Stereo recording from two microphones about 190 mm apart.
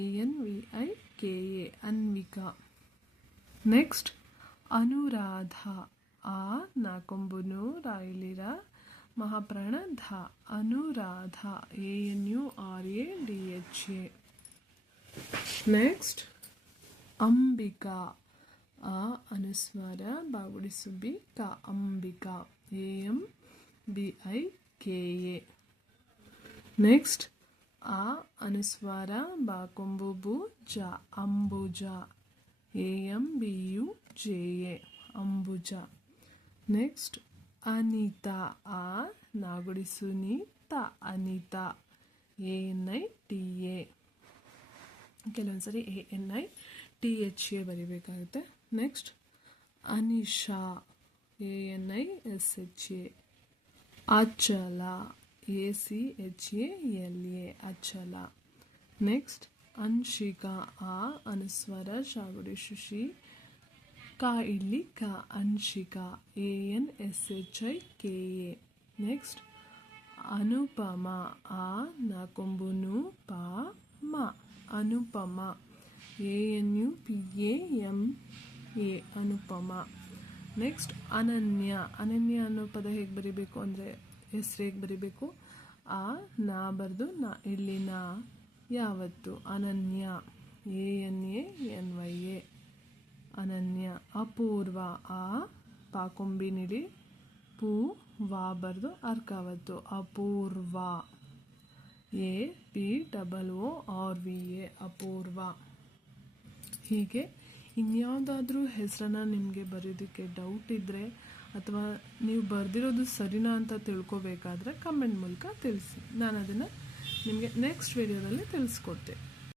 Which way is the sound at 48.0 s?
30° left (ahead or behind).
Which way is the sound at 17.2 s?
25° left (ahead or behind).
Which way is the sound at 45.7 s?
40° left (ahead or behind).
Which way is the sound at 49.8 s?
25° left (ahead or behind).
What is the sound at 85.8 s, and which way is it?
Speech, 15° left (ahead or behind).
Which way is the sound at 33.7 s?
20° left (ahead or behind).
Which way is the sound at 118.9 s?
10° left (ahead or behind).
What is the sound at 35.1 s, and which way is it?
A woman's voice, 20° left (ahead or behind).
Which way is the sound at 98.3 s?
20° left (ahead or behind).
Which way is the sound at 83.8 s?
35° left (ahead or behind).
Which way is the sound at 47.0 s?
30° left (ahead or behind).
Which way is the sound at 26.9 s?
20° left (ahead or behind).